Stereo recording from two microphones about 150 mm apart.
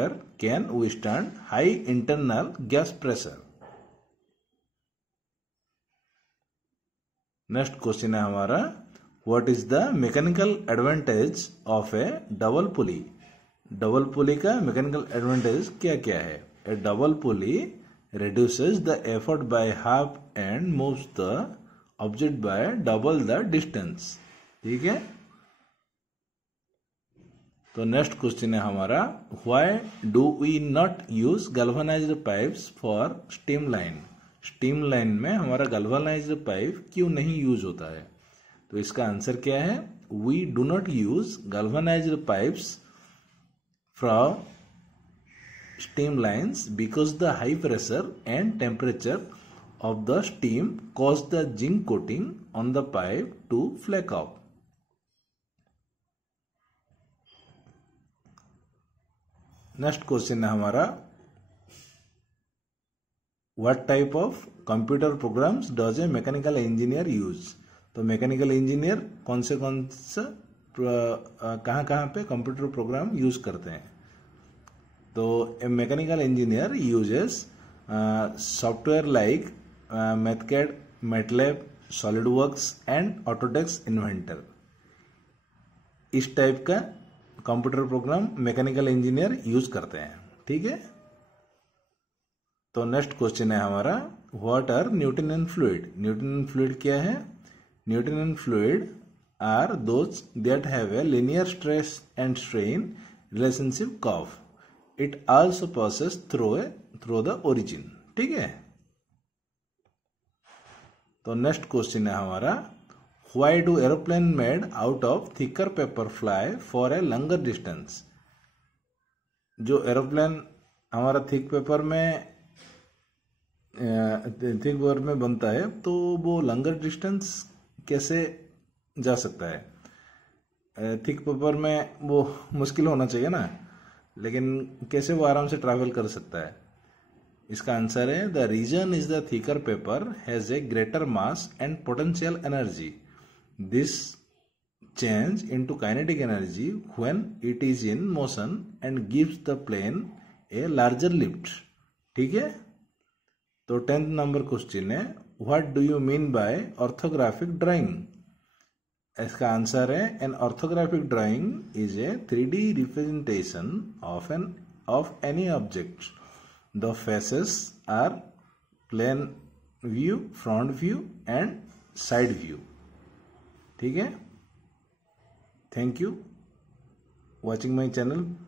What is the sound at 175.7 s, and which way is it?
Speech, 30° left (ahead or behind).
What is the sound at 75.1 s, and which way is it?
Speech, 30° left (ahead or behind).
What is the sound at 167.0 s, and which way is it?
Speech, 25° left (ahead or behind).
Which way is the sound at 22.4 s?
30° left (ahead or behind).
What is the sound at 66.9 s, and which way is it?
Speech, 30° left (ahead or behind).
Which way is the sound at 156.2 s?
30° left (ahead or behind).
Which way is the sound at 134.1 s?
35° left (ahead or behind).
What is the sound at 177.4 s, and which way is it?
Speech, 30° left (ahead or behind).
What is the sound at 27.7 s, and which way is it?
Speech, 35° left (ahead or behind).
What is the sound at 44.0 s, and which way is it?
Speech, 35° left (ahead or behind).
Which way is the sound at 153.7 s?
25° left (ahead or behind).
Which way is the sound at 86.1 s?
30° left (ahead or behind).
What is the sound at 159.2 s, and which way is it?
Speech, 30° left (ahead or behind).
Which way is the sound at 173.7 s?
30° left (ahead or behind).